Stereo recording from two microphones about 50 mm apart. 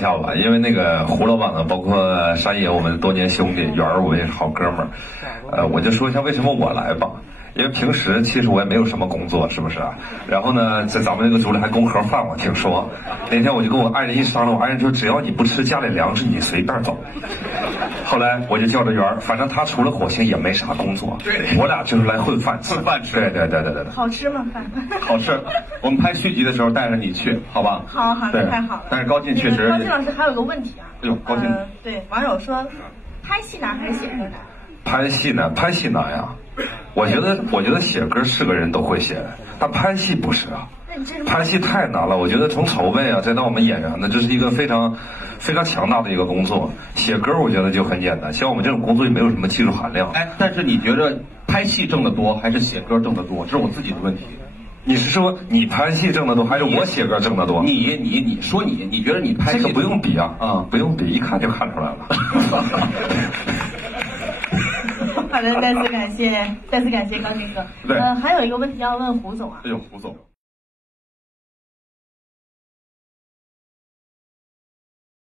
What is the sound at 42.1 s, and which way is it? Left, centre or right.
A man's voice, left.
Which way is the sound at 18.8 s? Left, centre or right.
Left.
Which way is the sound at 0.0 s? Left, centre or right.
Left.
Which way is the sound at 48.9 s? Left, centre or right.
Left.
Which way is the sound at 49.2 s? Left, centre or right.
Left.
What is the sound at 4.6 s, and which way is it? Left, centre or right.
A man's voice, left.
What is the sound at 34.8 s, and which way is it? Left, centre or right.
A man's voice, left.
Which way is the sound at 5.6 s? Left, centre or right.
Left.